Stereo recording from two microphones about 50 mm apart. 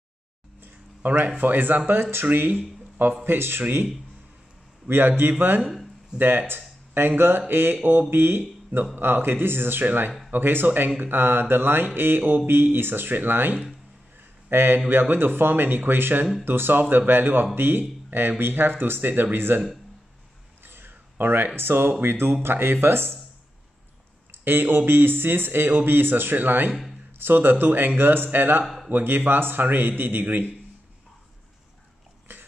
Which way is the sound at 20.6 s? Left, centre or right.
Right.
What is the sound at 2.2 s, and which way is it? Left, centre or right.
Speech, right.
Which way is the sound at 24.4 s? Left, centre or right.
Right.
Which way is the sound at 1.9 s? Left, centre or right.
Right.